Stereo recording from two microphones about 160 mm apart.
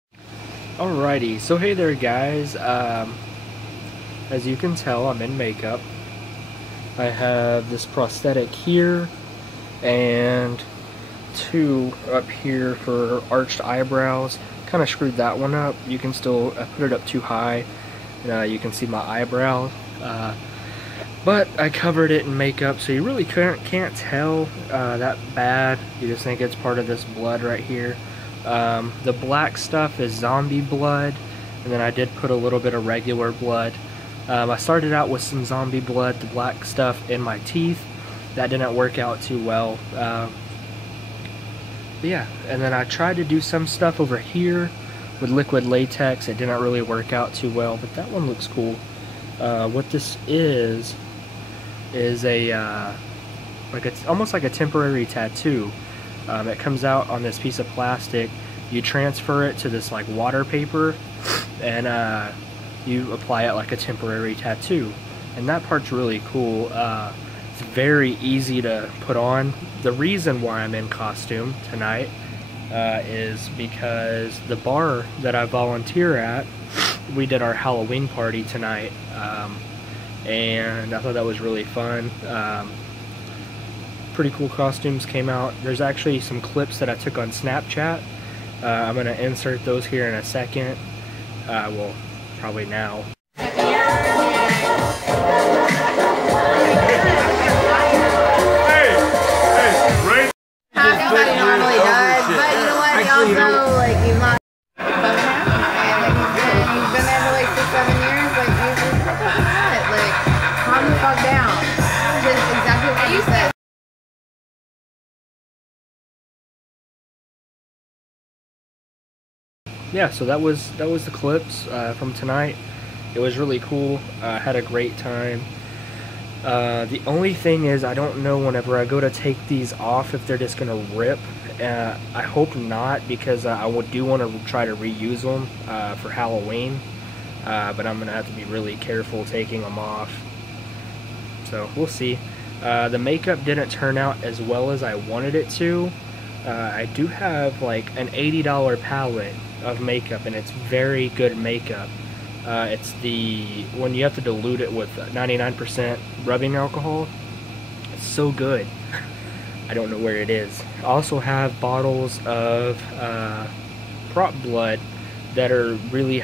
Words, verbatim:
Alrighty, so hey there guys, um, as you can tell I'm in makeup. I have this prosthetic here and two up here for arched eyebrows. Kind of screwed that one up. You can still uh, put it up too high, and, uh, you can see my eyebrow, uh, but I covered it in makeup so you really can't, can't tell uh, that bad. You just think it's part of this blood right here. Um, the black stuff is zombie blood, and then I did put a little bit of regular blood. Um, I started out with some zombie blood, the black stuff, in my teeth. That didn't work out too well. Uh, but yeah, and then I tried to do some stuff over here with liquid latex. It didn't really work out too well, but that one looks cool. Uh, what this is, is a, uh, like it's almost like a temporary tattoo. Um, it comes out on this piece of plastic. You transfer it to this like water paper, and uh, you apply it like a temporary tattoo. And that part's really cool. Uh, it's very easy to put on. The reason why I'm in costume tonight uh, is because the bar that I volunteer at, we did our Halloween party tonight, um, and I thought that was really fun. Um, pretty cool costumes came out. There's actually some clips that I took on Snapchat. Uh, I'm going to insert those here in a second. Uh, well, probably now. Everybody normally does, but you know what? He also, like, he's not and he's been there for like six, seven years. Like, he's just like, calm the fuck down. Just exactly what you said. Yeah, so that was that was the clips uh, from tonight. It was really cool. I uh, had a great time. Uh, the only thing is, I don't know whenever I go to take these off if they're just gonna rip. Uh, I hope not, because uh, I would do want to try to reuse them uh, for Halloween. Uh, but I'm gonna have to be really careful taking them off. So we'll see. Uh, the makeup didn't turn out as well as I wanted it to. Uh, I do have like an eighty dollar palette of makeup, and it's very good makeup. Uh, it's the when you have to dilute it with ninety-nine percent rubbing alcohol. It's so good. I don't know where it is. I also have bottles of uh, prop blood that are really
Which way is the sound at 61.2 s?
15° left (ahead or behind).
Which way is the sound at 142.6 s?
5° left (ahead or behind).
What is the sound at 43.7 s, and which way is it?
Speech, 5° right (ahead or behind).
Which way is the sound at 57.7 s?
5° left (ahead or behind).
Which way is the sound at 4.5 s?
10° left (ahead or behind).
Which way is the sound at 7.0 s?
25° left (ahead or behind).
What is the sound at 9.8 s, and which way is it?
Speech, 15° left (ahead or behind).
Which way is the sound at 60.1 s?
Centre (ahead or behind).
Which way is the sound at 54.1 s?
10° left (ahead or behind).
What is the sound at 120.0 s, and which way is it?
Speech, 10° left (ahead or behind).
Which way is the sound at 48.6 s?
40° left (ahead or behind).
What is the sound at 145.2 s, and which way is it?
Speech, 5° left (ahead or behind).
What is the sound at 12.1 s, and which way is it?
Speech, 15° left (ahead or behind).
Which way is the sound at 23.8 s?
10° left (ahead or behind).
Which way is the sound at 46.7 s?
10° left (ahead or behind).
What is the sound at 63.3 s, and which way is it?
Speech, 10° left (ahead or behind).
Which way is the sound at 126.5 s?
10° left (ahead or behind).